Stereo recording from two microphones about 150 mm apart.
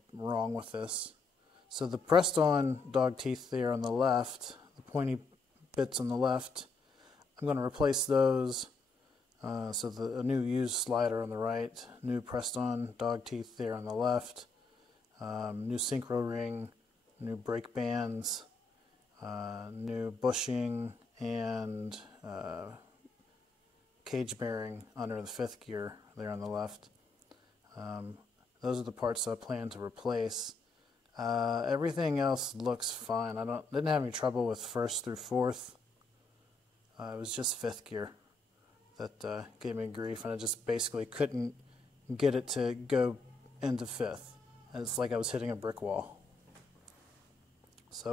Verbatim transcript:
wrong with this. So the pressed on dog teeth there on the left, the pointy bits on the left, I'm going to replace those. Uh, so the a new used slider on the right, new pressed on dog teeth there on the left, um, new synchro ring, new brake bands, uh, new bushing, and uh, cage bearing under the fifth gear there on the left. Um, those are the parts I plan to replace. Uh, everything else looks fine. I don't didn't have any trouble with first through fourth. Uh, it was just fifth gear that uh, gave me grief, and I just basically couldn't get it to go into fifth. And it's like I was hitting a brick wall.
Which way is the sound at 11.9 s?
15° right (ahead or behind).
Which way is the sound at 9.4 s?
20° right (ahead or behind).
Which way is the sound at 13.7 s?
25° right (ahead or behind).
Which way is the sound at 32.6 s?
5° right (ahead or behind).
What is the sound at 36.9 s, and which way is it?
Speech, 30° right (ahead or behind).